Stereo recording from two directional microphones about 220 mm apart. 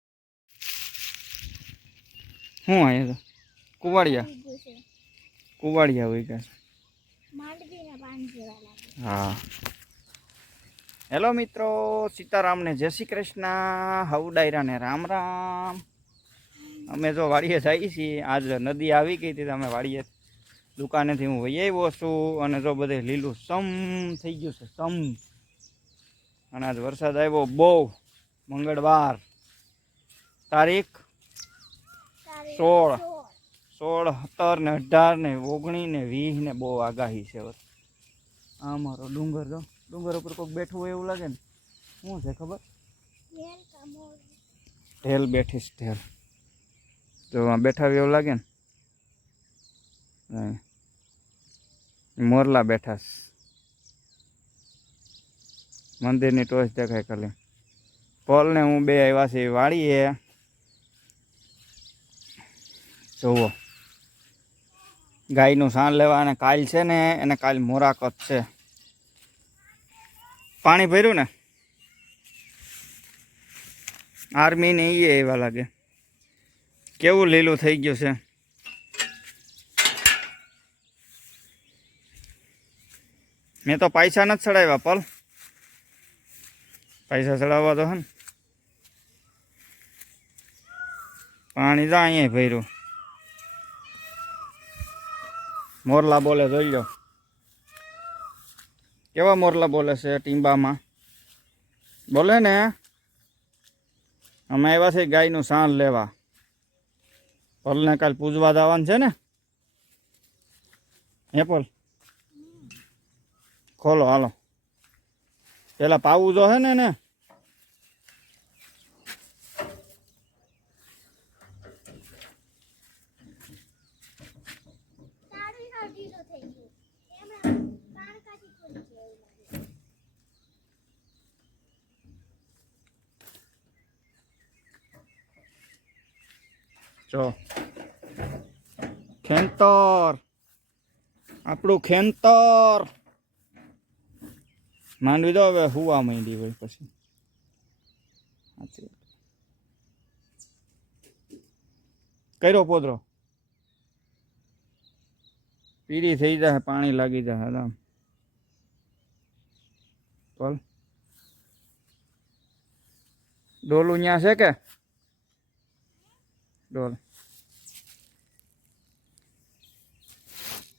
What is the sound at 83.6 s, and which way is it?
Speech, centre (ahead or behind).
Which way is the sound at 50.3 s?
10° left (ahead or behind).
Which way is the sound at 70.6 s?
5° right (ahead or behind).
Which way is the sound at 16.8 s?
Centre (ahead or behind).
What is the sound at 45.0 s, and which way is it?
Speech, 10° left (ahead or behind).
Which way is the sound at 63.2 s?
5° right (ahead or behind).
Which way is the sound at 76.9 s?
Centre (ahead or behind).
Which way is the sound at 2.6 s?
5° left (ahead or behind).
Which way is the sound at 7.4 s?
20° right (ahead or behind).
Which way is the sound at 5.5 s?
15° right (ahead or behind).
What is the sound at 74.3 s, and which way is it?
A man's voice, 10° right (ahead or behind).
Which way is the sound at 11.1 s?
5° right (ahead or behind).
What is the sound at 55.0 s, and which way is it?
Bird vocalization, 40° right (ahead or behind).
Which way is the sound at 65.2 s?
5° right (ahead or behind).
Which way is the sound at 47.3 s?
10° left (ahead or behind).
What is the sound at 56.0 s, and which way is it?
Speech, 10° left (ahead or behind).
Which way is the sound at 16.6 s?
25° right (ahead or behind).